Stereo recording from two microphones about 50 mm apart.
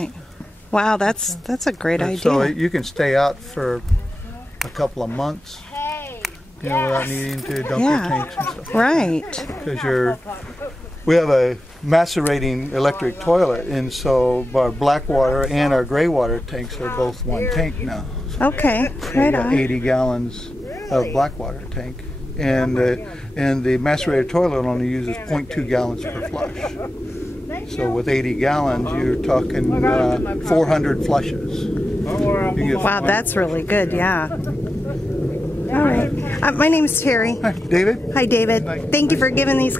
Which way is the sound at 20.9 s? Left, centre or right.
Centre.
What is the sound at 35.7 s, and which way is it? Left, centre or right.
A woman's voice, left.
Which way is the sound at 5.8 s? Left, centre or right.
Left.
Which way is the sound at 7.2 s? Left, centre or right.
Centre.